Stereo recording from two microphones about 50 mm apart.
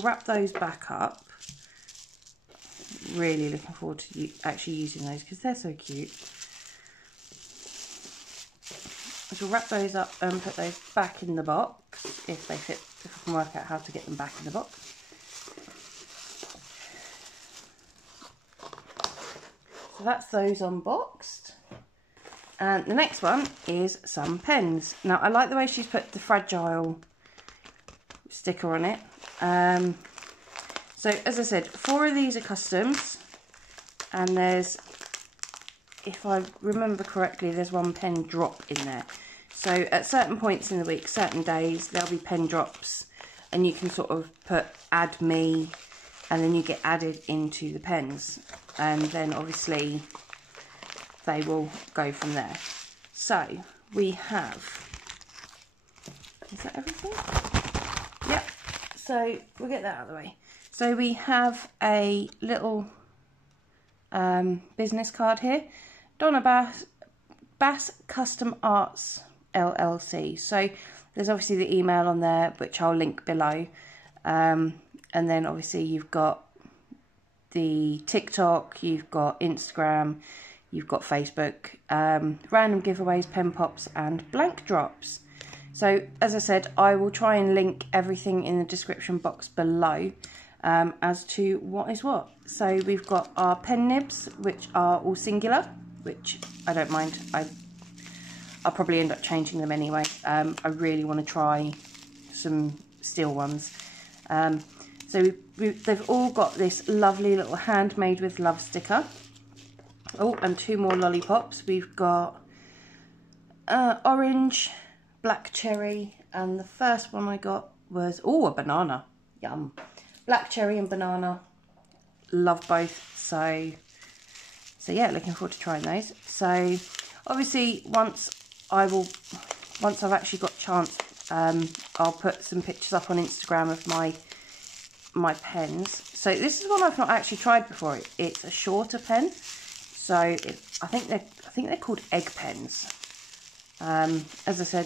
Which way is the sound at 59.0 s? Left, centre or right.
Right.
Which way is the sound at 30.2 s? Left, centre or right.
Centre.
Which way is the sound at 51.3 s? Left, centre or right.
Right.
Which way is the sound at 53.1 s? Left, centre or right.
Right.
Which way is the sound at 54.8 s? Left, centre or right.
Centre.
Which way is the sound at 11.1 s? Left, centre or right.
Right.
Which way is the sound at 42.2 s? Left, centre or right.
Right.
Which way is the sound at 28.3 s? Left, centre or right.
Right.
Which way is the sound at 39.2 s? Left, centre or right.
Right.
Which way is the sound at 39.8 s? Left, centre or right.
Right.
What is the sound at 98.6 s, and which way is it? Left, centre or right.
Speech, right.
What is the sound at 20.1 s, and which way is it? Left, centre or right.
Speech, right.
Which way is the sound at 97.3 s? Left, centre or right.
Right.